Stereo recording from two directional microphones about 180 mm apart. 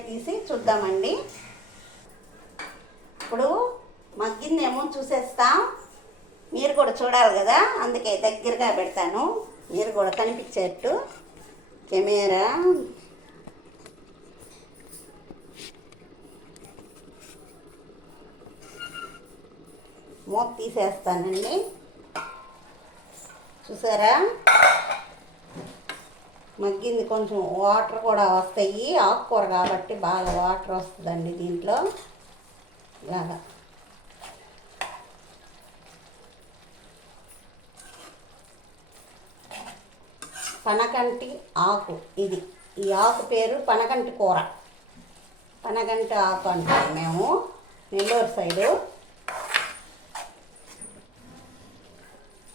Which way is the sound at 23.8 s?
25° right (ahead or behind).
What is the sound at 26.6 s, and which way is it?
A woman's voice, 30° right (ahead or behind).